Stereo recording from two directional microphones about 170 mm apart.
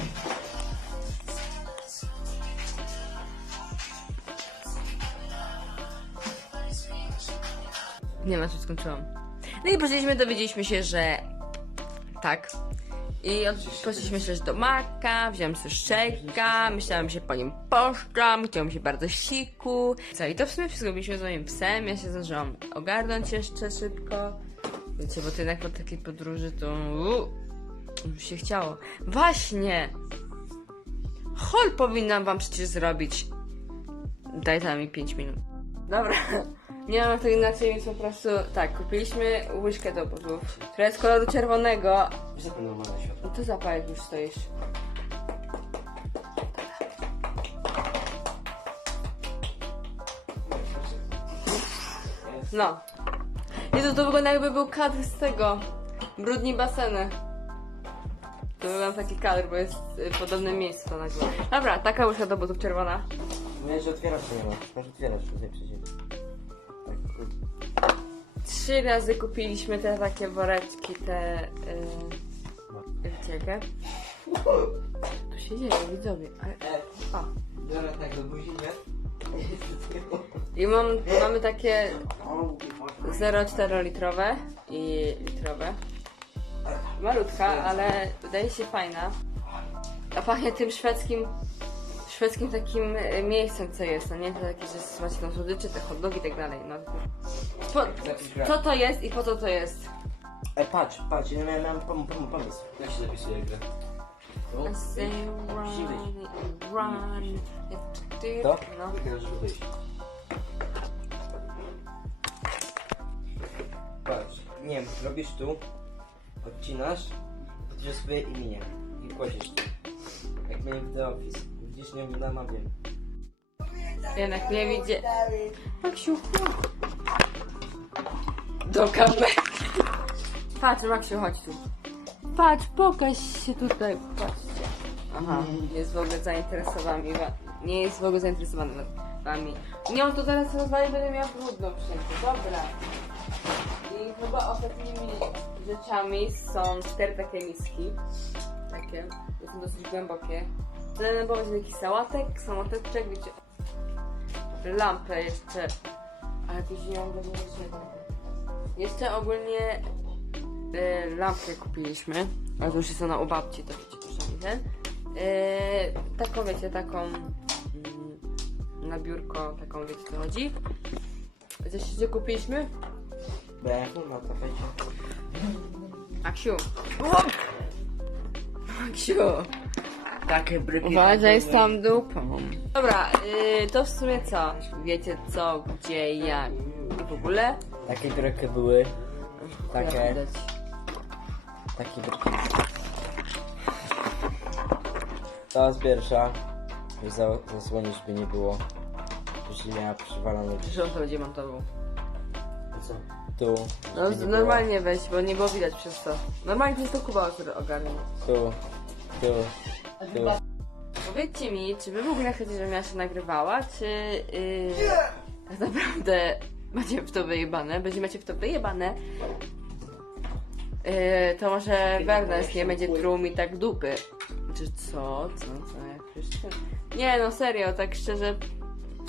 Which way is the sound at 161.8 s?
25° right (ahead or behind).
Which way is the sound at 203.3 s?
40° left (ahead or behind).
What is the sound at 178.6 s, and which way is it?
Speech, centre (ahead or behind).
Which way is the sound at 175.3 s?
10° left (ahead or behind).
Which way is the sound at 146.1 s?
10° right (ahead or behind).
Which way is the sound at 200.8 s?
10° left (ahead or behind).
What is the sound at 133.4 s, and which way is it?
Speech, 15° left (ahead or behind).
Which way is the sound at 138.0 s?
25° left (ahead or behind).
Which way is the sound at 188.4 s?
40° left (ahead or behind).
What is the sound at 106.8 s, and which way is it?
Speech, 5° right (ahead or behind).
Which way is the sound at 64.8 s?
50° left (ahead or behind).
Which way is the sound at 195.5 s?
35° left (ahead or behind).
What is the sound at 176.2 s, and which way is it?
Speech, centre (ahead or behind).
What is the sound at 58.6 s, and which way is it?
Speech, centre (ahead or behind).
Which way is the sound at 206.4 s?
15° right (ahead or behind).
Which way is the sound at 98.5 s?
5° right (ahead or behind).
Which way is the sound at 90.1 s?
5° left (ahead or behind).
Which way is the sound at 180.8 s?
45° right (ahead or behind).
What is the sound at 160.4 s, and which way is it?
Music, centre (ahead or behind).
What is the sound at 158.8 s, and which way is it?
Speech, centre (ahead or behind).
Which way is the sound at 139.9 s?
5° left (ahead or behind).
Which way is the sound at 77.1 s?
30° right (ahead or behind).